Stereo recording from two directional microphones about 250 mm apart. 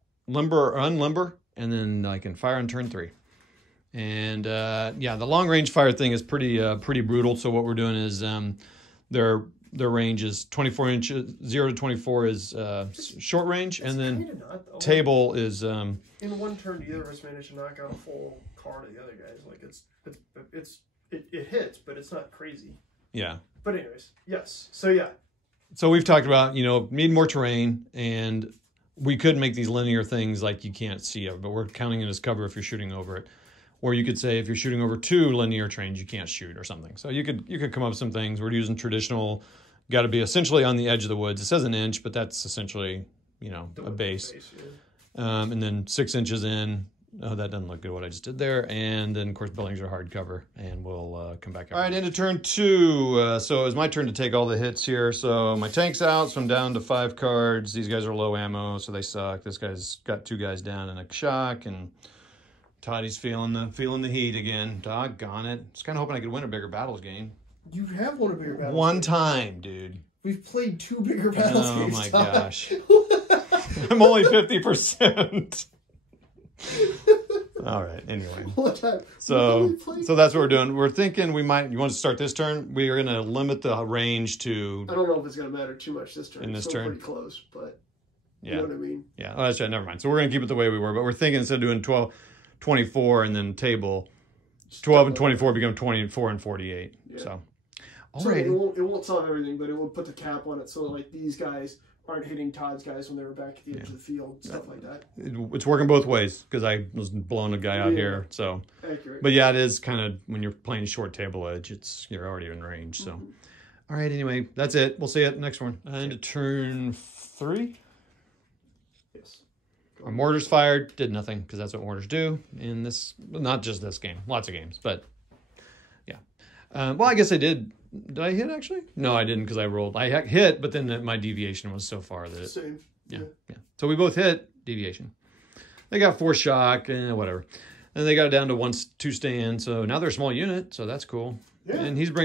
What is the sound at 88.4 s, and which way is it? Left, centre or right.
Speech, centre.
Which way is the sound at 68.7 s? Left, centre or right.
Centre.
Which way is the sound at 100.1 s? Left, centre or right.
Centre.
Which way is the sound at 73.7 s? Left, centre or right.
Centre.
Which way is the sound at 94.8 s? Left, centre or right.
Centre.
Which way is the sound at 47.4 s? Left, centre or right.
Centre.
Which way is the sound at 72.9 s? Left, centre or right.
Left.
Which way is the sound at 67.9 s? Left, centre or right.
Left.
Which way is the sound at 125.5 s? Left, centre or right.
Centre.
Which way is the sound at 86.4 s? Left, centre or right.
Centre.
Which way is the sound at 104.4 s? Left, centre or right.
Centre.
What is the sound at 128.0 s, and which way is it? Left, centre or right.
Speech, centre.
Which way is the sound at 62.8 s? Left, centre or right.
Centre.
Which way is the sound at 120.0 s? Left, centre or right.
Centre.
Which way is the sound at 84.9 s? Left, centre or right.
Centre.